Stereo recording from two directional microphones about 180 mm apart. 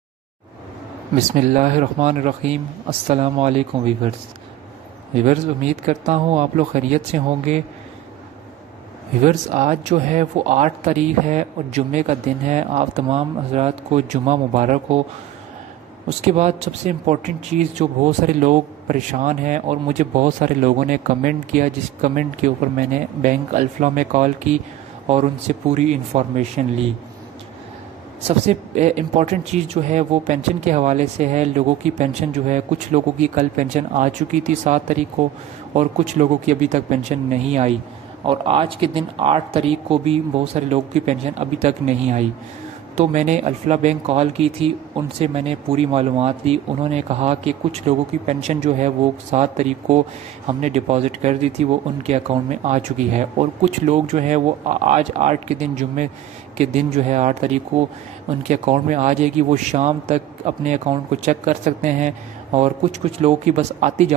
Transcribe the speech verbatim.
बिस्मिल्लाहिर्रहमानिर्रहीम। अस्सलामु अलैकुम वीवर्स वीवर्स उम्मीद करता हूँ आप लोग खैरियत से होंगे। वीवर्स आज जो है वो आठ तारीख है और जुम्मे का दिन है। आप तमाम हज़रात को जुम्मा मुबारक हो। उसके बाद सबसे इम्पोर्टेंट चीज़, जो बहुत सारे लोग परेशान हैं और मुझे बहुत सारे लोगों ने कमेंट किया, जिस कमेंट के ऊपर मैंने बैंक अल्फला में कॉल की और उनसे पूरी इन्फॉर्मेशन ली। सबसे इम्पॉर्टेंट चीज़ जो है वो पेंशन के हवाले से है। लोगों की पेंशन जो है, कुछ लोगों की कल पेंशन आ चुकी थी सात तारीख को और कुछ लोगों की अभी तक पेंशन नहीं आई, और आज के दिन आठ तारीख को भी बहुत सारे लोगों की पेंशन अभी तक नहीं आई। तो मैंने अल्फला बैंक कॉल की थी, उनसे मैंने पूरी मालूमात ली। उन्होंने कहा कि कुछ लोगों की पेंशन जो है वो सात तारीख को हमने डिपॉज़िट कर दी थी, वो उनके अकाउंट में आ चुकी है, और कुछ लोग जो है वो आज आठ के दिन, जुम्मे के दिन जो है आठ तारीख को उनके अकाउंट में आ जाएगी। वो शाम तक अपने अकाउंट को चेक कर सकते हैं, और कुछ कुछ लोगों की बस आती जा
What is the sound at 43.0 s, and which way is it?
Speech, 40° right (ahead or behind).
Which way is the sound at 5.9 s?
40° right (ahead or behind).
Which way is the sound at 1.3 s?
45° right (ahead or behind).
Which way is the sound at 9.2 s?
45° right (ahead or behind).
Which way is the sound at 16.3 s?
40° right (ahead or behind).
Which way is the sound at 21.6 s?
45° right (ahead or behind).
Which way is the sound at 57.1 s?
40° right (ahead or behind).